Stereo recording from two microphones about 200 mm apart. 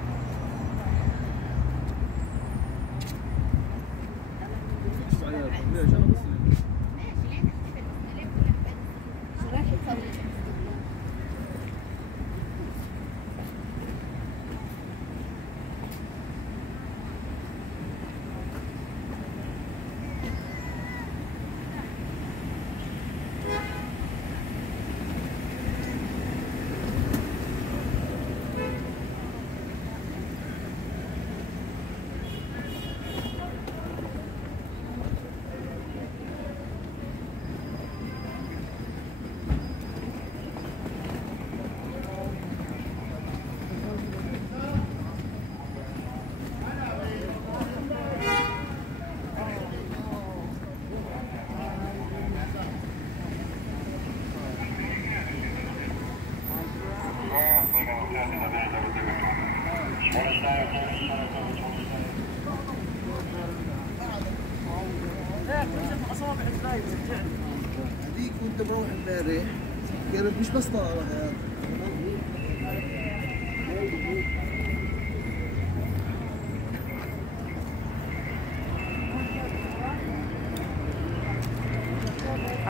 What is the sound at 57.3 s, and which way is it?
Vehicle, 45° right (ahead or behind).